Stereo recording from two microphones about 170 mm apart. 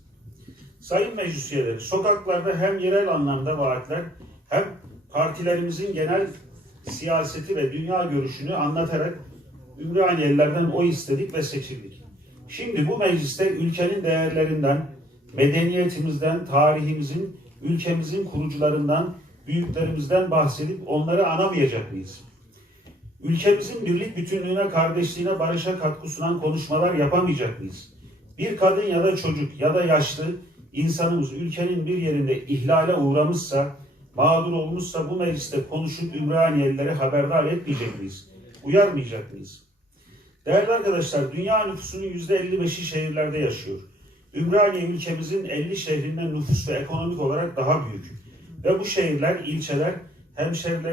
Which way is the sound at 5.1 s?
60° right (ahead or behind).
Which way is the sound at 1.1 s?
60° right (ahead or behind).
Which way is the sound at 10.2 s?
60° right (ahead or behind).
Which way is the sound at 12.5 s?
60° right (ahead or behind).